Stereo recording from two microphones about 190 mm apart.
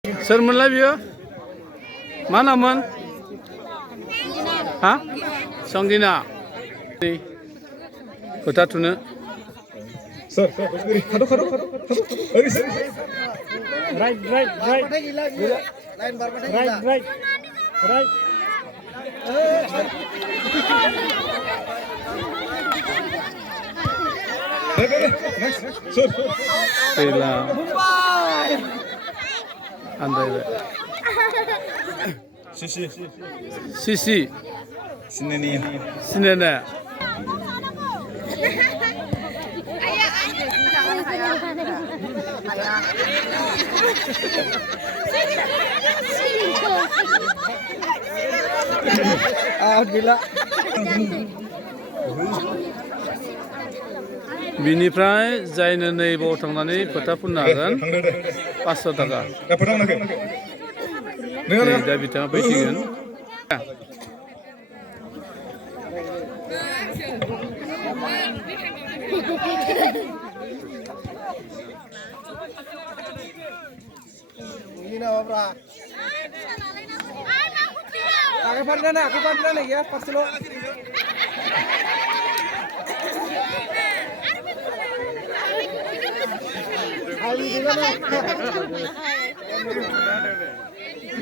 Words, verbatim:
सोरमोनलाय बियो मा नाममोन हा संगिना खोथा थुनो सर खादो खादो खादो right right right line बारबाथाय right right right Tila andai Sisi Sisi Sinene Sinene Ah gila बिनिफ्राय जायनो नैबाव थांनानै फोथा फुननो हागोन पासस' थाखा दा बिथाङा फैसिगोन Alhamdulillah.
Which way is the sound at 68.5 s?
55° left (ahead or behind).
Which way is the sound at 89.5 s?
65° left (ahead or behind).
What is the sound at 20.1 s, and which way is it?
Speech, 30° left (ahead or behind).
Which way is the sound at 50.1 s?
30° left (ahead or behind).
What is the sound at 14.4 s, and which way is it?
Speech, 60° left (ahead or behind).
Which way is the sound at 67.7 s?
55° left (ahead or behind).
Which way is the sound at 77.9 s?
65° left (ahead or behind).